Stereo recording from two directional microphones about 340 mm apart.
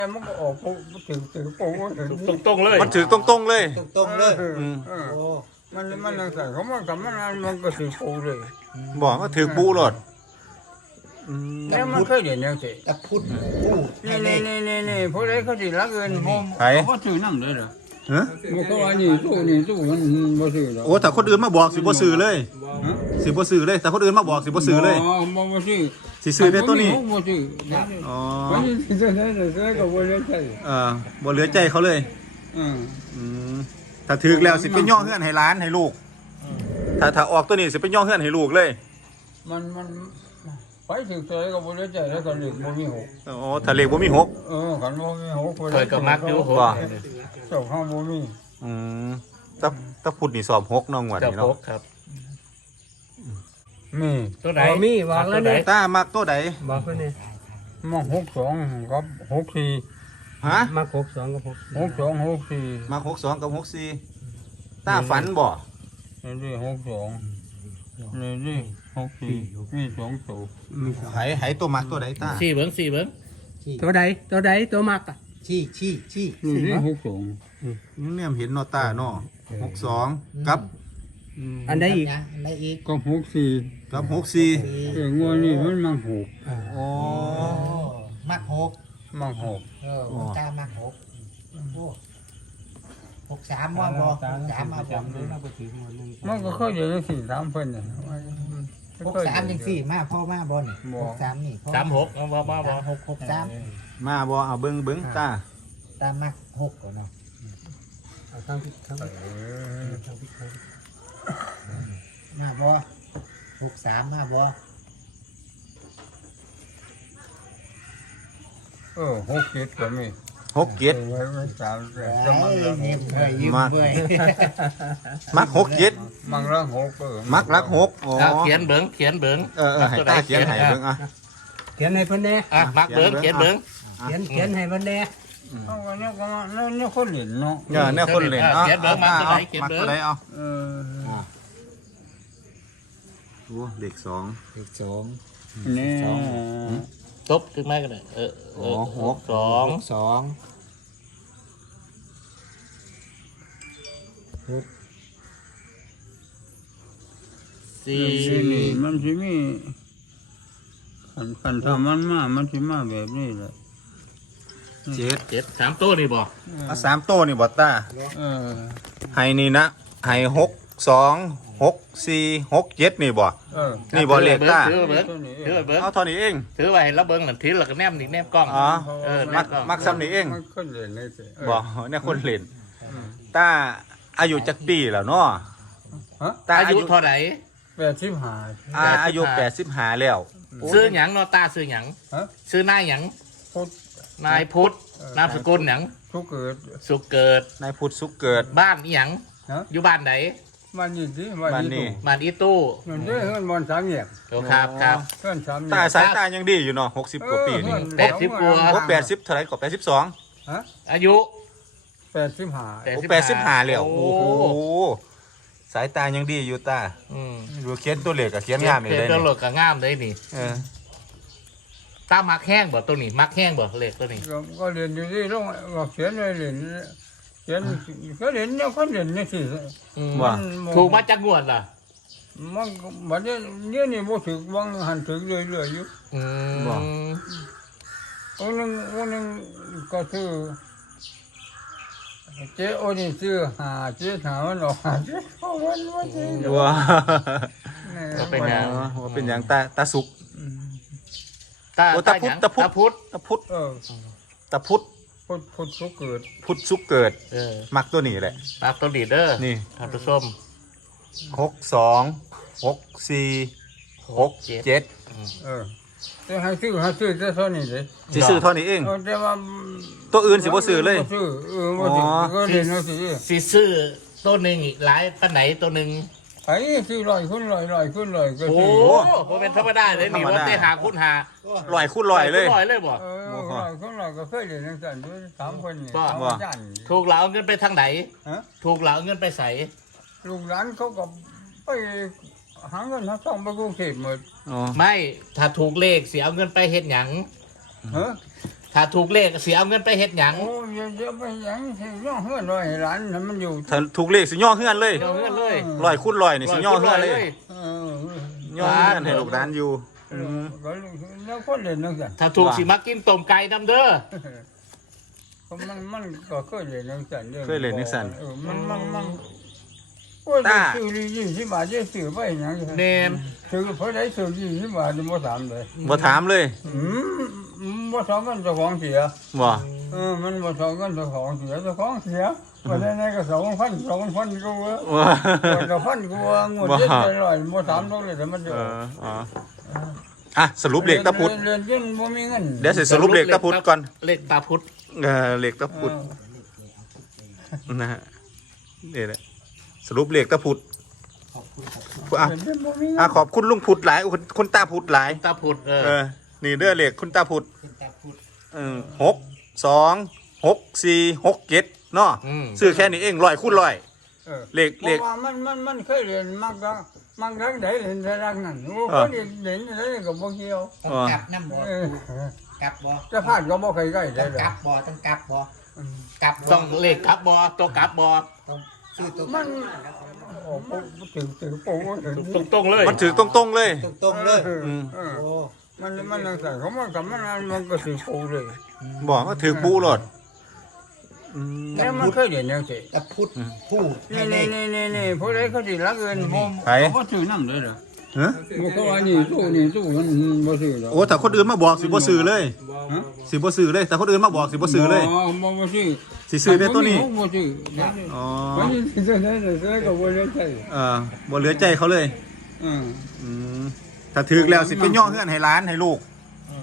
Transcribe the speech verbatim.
มันก็ออกถึงถึงโป่งถึงตรงๆเลยมันถือตรงๆเลยตรงๆเลยโอ้มันมันใส่เขามันกับมันมันก็ถือปูเลยบอกว่าถือปูหลดแล้วมันเคยเห็นยังสิแต่พูดปูนี่นี่นี่นี่นี่พวกนี้เขาถือรักเงินเขาก็ถือน้ำเลยเหรอฮะมันก็ว่านี่ตู้นี่ตู้มันบ่ซื้อหรอกโอ้แต่คนอื่นมาบอกสิบ่ซื้อเลยสิบ่ซื้อเลยแต่คนอื่นมาบอกสิบ่ซื้อเลยอ๋อบ่บ่ซื้อสิซื้อได้ตัวนี้บ่ซื้ออ๋อมันสิซื้อได้แต่ก็บ่เหลือใจเออบ่เหลือใจเขาเลยอืมอืมถ้าถึกแล้วสิเป็นย่อเฮือนให้ร้านให้ลูกถ้าถ้าออกตัวนี้สิเป็นย่อเฮือนให้ลูกเลยมันมันไปถึงตัวก็บ่เหลือใจแล้วก็เลขบ่มีหกอ๋อถ้าเลขบ่มีหกเออคันบ่มีหกเคยก็มักอยู่หกเจ้าข้าวบ่มีอืมถ้าถ้าพูดนี่สอบหกน้องหวานนี่เนาะหกครับมีตัวใดมีวางแล้วเนี่ยตามักตัวใดบอกเพิ่นนี่มักหกสองกับหกสี่ฮะมักหกสองกับหกหกสองหกสี่มักหกสองกับหกสี่ตาฝันบ่นี่ดิหกสองนี่ดิหกสี่มีสองตัวไหไหตัวมักตัวใดตาสี่เบิ้งสี่เบิ้งตัวใดตัวใดตัวมักอ่ะชี้ชี้ชี้นี่หกสองนี่เห็นนอตาเนาะหกสองกับอันใดอีกอันใดอีกก็หกสี่กับหกสี่เอองวดนี้มันมักหกอ๋อมักหกมักหกเออตามักหกหกสามว่าบ่สามมาบ่มันก็ค่อยอยู่ในสี่สามเพิ่นเนี่ยหกสามยังสี่มาพ่อมาบ่นี่หกสามนี่สามหกเอาบ่บ่บ่หกหกสามมาบ่เอาเบิ้งเบิ้งตาตามักหกก่อนเนาะเอาทางพิทางพิทางพิทางมาบ่หกสามมาบ่เออหกเจ็ดก็มีหกเจ็ดมักมักหกเจ็ดมักรักหกมักรักหกเขียนเบิ้งเขียนเบิ้งเออให้ตาเขียนให้เบิ้งอ่ะเขียนให้เพิ่นแน่อ่ะมักเบิ้งเขียนเบิ้งเขียนเขียนให้เพิ่นแน่เอาเนี่ยก็เนี่ยคนเล่นเนาะเนี่ยคนเล่นเขียนเบิ้งมักตัวไหนเขียนเบิ้งเอาเออโอ้เด็กสองเด็กสองนี่ตบถึงไหมกันเลยเออหกสองสองหกสี่มันจะมีขันขันทำมันมามันจะมาแบบนี้แหละเจ็ดเจ็ดสามโต้นี่บ่เอาสามโต้นี่บ่ตาไฮนี่นะไฮหกสองหกสี่หกเจ็ดนี่บ่นี่บ่เรียกตาถือเบิ้งถือเบิ้งเอาเท่านี้เองถือไว้แล้วเบิ้งหลังทีแล้วก็แนมนี่แนมกล้องอ๋อเออมักมักซ้ำนี่เองคนเล่นเลยสิบ่เนี่ยคนเล่นตาอายุจักปีแล้วเนาะตาอายุเท่าไหร่แปดสิบห้าอายุแปดสิบห้าแล้วซื้อหยังเนาะตาซื้อหยังซื้อนายหยังนายพุทธนามสกุลหยังสุกเกิดสุกเกิดนายพุทธสุกเกิดบ้านหยังอยู่บ้านไหนบ้านนี่สิบ้านนี่บ้านอีตู้มันเด้อเฮือนบอนสามแยกครับครับเฮือนสามแยกตาสายตายังดีอยู่เนาะหกสิบกว่าปีนี่แปดสิบกว่าแปดสิบเท่าไหร่ก็แปดสิบสองฮะอายุแปดสิบห้าแปดสิบห้าแล้วโอ้โหสายตายังดีอยู่ตาอืมดูเขียนตัวเลขกับเขียนงามเลยเขียนตัวเลขกับงามเลยนี่เออ ตามักแห้งบ่ตัวนี้มักแห้งบ่เลขตัวนี้ก็เรียนอยู่ที่ต้องเขียนเลยเรียนเขียนก็เรียนเนี่ยก็เรียนนี่สิว่าถูกมาจากงวดล่ะมันบัดนี้เนี่ยนี่บ่ถึกวางหันถึกเรื่อยๆอยู่อืมบ่วันนึงวันนึงก็ซื้อเจ้าโอ้นี่ซื้อหาเจ้าถามมันออกหาเจ้าวันวันนี้ว้าว่าเป็นหยังว่าเป็นหยังตาตาสุกตาตาพุทธตาพุทธตาพุทธตาพุทธเออตาพุทธพุทธพุทธสุกเกิดพุทธสุกเกิดเออมักตัวนี้แหละมักตัวนี้เด้อนี่ท่านผู้ชมหกสองหกสี่หกเจ็ดเออจะให้ซื้อให้ซื้อจะเท่านี้เลยจะซื้อเท่านี้เองแต่ว่าตัวอื่นสิบ่ซื้อเลยซื้อเออบ่ซื้อก็เรียนเอาสิสิซื้อตัวหนึ่งอีกหลายปานไหนตัวหนึ่งไอ้ซื้อลอยคุ้นลอยลอยคุ้นลอยก็โอ้โหเป็นธรรมดาเลยนี่ว่าได้หาคุ้นหาลอยคุ้นลอยเลยลอยเลยบ่เออลอยคุ้นลอยก็เคยเรียนจังซั่นด้วยสามคนนี่ถูกเหลาเงินไปทางไหนถูกเหลาเงินไปใส่ลูกหลานเขาก็ไปหาเงินหาทองไปกรุงเทพหมดไม่ถ้าถูกเลขเสียเอาเงินไปเฮ็ดหยังฮะถ้าถูกเลขเสียเอาเงินไปเฮ็ดหยังโอ้ยเดี๋ยวไปหยังสิย่อเฮือนลอยหลานมันอยู่ถ้าถูกเลขสิย่อเฮือนเลยย่อเฮือนเลยลอยคูณลอยนี่สิย่อเฮือนเลยเออย่อเฮือนให้ลูกหลานอยู่อืมก็แล้วคนเล่นจังซั่นถ้าถูกสิมากินต้มไก่นำเด้อมันมันก็เคยเล่นจังซั่นเด้อเคยเล่นจังซั่นเออมันมันมันตาซื้อยี่สิบบาทจะซื้อไปอย่างเงี้ยเนมซื้อเพราะได้ซื้อยี่สิบบาทบ่ถามเลยบ่ถามเลยอืมบ่ถามกันเจ้าของเสียบ่เออมันบ่ถามกันเจ้าของเสียเจ้าของเสียบ่ได้ไหนก็สองพันสองพันกูว่าเจ้าพันกูว่างวดเจ็ดร้อยบ่ถามต้องเลยแต่มันเอออ๋ออ่ะสรุปเลขตะพุดเรียนจนบ่มีเงินเดี๋ยวสิสรุปเลขตะพุดก่อนเลขตะพุดเออเลขตะพุดนะฮะนี่แหละสรุปเลขตาพุดอ่ะขอบคุณลุงพุดหลายคุณตาพุดหลายตาพุดเออนี่เด้อเลขคุณตาพุดเออหกสองหกสี่หกเจ็ดเนาะซื้อแค่นี้เองร้อยคูณร้อยเลขเลขมันมันมันเคยเรียนมักก็มักรักได้เรียนรักนั่นโอ้ก็เรียนเรียนได้กับบ่เกี่ยวกลับน้ำบ่กลับบ่จะพลาดก็บ่เคยใกล้ได้เลยกลับบ่ต้องกลับบ่กลับต้องเลขกลับบ่ตัวกลับบ่มันถึงถึงตรงตรงเลยมันถือตรงตรงเลยตรงตรงเลยโอ้มันมันใส่เขามันกับมันมันก็ถือปูเลยบอกว่าถือปูหลอดแล้วมันเคยเห็นยังไงแต่พูดพูดนี่นี่นี่นี่พวกนี้เขาถือรักเงินเขาเขาถือนั่งเลยเหรอฮะเขาว่านี่ตู้นี่ตู้มันบ่ซื้อหรอโอ้แต่คนอื่นมาบอกสิบ่ซื้อเลยสิบ่ซื้อเลยแต่คนอื่นมาบอกสิบ่ซื้อเลยอ๋อบ่ซื้อสิซื้อได้ตัวนี้บ่ซื้ออ๋อบ่ซื้อได้ได้ก็บ่เหลือใจเออบ่เหลือใจเขาเลยอืมอืมถ้าถึกแล้วสิไปย่อเฮือนให้หลานให้ลูก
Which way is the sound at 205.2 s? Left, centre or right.
Centre.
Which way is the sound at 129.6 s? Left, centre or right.
Centre.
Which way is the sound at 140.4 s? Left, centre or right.
Centre.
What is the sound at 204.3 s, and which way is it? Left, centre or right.
Speech, left.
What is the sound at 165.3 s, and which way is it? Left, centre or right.
Speech, centre.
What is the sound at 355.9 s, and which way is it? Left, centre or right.
Speech, centre.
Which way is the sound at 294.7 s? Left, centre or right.
Left.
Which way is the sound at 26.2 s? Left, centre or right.
Centre.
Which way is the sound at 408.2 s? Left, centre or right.
Centre.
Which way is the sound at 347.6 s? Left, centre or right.
Centre.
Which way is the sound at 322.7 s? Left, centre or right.
Left.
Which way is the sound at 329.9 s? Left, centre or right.
Centre.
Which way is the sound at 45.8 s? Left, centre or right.
Left.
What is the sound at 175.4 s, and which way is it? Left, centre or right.
A man's voice, left.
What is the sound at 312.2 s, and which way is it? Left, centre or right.
Speech, left.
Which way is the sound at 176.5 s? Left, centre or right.
Left.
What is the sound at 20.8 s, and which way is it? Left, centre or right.
Speech, centre.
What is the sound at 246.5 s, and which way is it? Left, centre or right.
Speech, centre.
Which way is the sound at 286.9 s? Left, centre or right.
Left.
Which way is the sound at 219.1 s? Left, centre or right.
Left.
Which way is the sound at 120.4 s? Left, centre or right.
Centre.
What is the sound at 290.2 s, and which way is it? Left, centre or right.
Speech, centre.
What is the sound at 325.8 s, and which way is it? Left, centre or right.
Speech, centre.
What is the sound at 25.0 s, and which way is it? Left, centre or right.
Speech, centre.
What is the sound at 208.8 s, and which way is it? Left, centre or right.
Speech, centre.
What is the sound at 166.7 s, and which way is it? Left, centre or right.
Speech, centre.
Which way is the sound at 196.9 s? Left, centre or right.
Left.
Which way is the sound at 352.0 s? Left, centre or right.
Centre.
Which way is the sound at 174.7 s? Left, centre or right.
Left.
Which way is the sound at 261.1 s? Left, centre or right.
Centre.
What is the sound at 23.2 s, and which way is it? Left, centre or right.
A man's voice, centre.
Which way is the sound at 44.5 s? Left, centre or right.
Centre.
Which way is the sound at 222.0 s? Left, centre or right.
Left.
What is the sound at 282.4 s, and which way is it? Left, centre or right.
Speech, left.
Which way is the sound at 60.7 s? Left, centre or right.
Centre.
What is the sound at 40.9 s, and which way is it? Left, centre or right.
A man's voice, centre.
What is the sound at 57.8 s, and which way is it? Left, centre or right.
A man's voice, centre.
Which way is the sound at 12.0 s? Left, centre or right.
Centre.